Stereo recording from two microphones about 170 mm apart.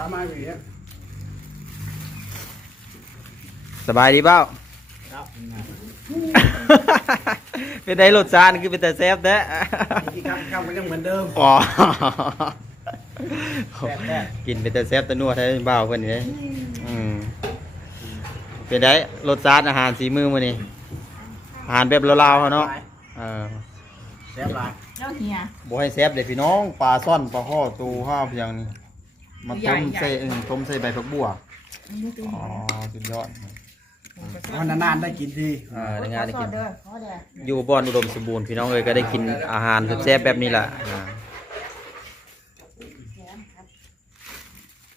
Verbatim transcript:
มาอย่างเงี้ยสบายดีเปล่าเป็นไงรสชาติคือเป็นแต่แซ่บแท้กินข้าวข้าวก็ยังเหมือนเดิมอ๋อกินเป็นแต่แซ่บแต่นัวแท้เปล่าเพื่อนนี่เป็นไงรสชาติอาหารสีมือมันนี่อาหารแบบลาวๆเนาะแซ่บหลายเจ้าเฮียบ่ให้แซ่บเด็ดพี่น้องปลาซ่อนปลาข้อตูห้าเพียงนี่มาต้มใส่ต้มใส่ใบผักบัวอ๋อสุดยอดวันนานๆได้กินทีอ่าได้งานได้กินอยู่บ่อนอุดมสมบูรณ์พี่น้องเลยก็ได้กินอาหารแซ่บแบบนี้แหละ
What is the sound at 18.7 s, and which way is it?
A man's voice, 5° left (ahead or behind).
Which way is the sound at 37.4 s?
10° left (ahead or behind).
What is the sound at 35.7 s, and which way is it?
Speech, 5° left (ahead or behind).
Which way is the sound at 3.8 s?
15° left (ahead or behind).